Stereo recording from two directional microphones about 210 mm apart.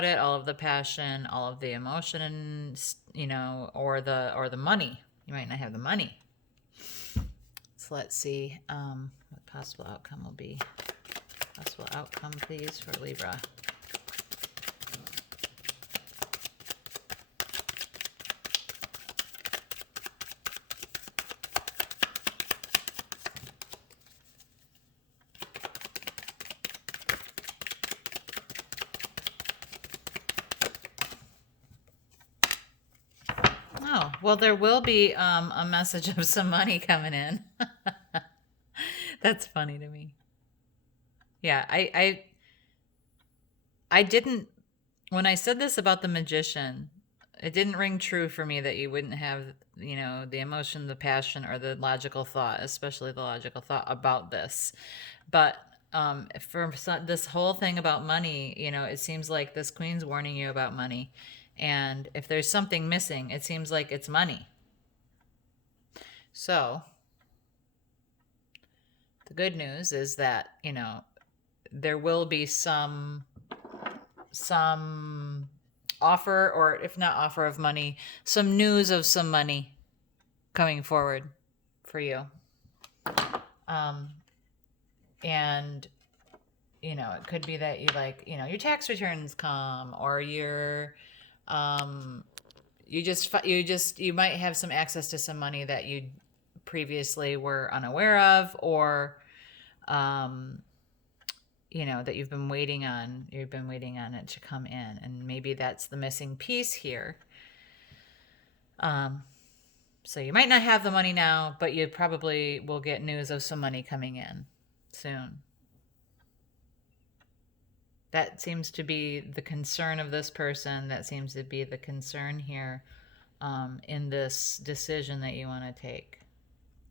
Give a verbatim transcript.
it, all of the passion, all of the emotion, you know, or the or the money. You might not have the money. So let's see um, what possible outcome will be. Possible outcome, please, for Libra. Oh, well, there will be um, a message of some money coming in. That's funny to me. Yeah, I, I, I didn't, when I said this about the Magician, it didn't ring true for me that you wouldn't have, you know, the emotion, the passion, or the logical thought, especially the logical thought about this. But um, for this whole thing about money, you know, it seems like this Queen's warning you about money. And if there's something missing, it seems like it's money. So the good news is that, you know, there will be some, some offer, or if not offer of money, some news of some money coming forward for you. Um, and, you know, it could be that you like, you know, your tax returns come, or your, um, you just, you just, you might have some access to some money that you previously were unaware of, or, um, you know, that you've been waiting on, you've been waiting on it to come in. And maybe that's the missing piece here. Um, so you might not have the money now, but you probably will get news of some money coming in soon. That seems to be the concern of this person. That seems to be the concern here um, in this decision that you want to take.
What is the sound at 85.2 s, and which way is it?
Speech, 55° left (ahead or behind).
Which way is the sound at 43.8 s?
50° left (ahead or behind).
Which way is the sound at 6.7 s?
55° left (ahead or behind).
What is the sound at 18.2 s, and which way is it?
Shuffling cards, 35° left (ahead or behind).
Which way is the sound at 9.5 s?
55° left (ahead or behind).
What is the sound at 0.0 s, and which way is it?
Speech, 50° left (ahead or behind).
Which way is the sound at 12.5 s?
55° left (ahead or behind).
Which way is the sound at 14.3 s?
35° left (ahead or behind).